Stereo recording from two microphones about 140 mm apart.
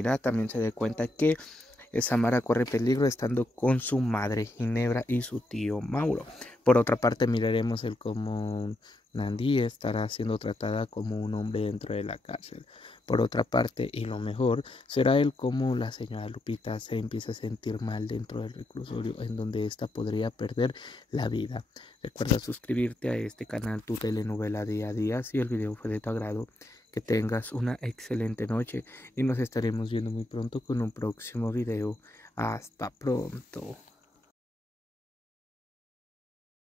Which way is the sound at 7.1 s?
30° left (ahead or behind).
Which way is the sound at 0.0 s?
10° left (ahead or behind).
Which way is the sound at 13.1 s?
30° left (ahead or behind).